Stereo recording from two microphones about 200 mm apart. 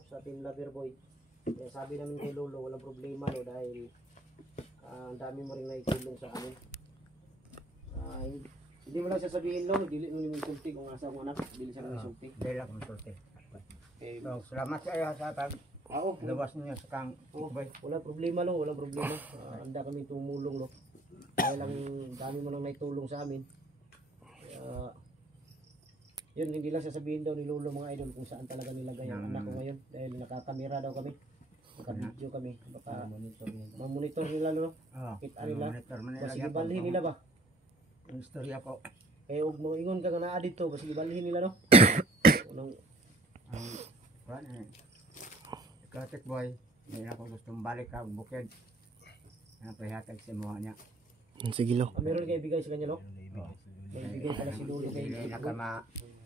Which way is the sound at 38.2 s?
5° right (ahead or behind).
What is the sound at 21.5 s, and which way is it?
Speech, 35° right (ahead or behind).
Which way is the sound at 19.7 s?
35° right (ahead or behind).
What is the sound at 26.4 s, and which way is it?
Speech, 35° right (ahead or behind).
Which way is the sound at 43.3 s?
35° right (ahead or behind).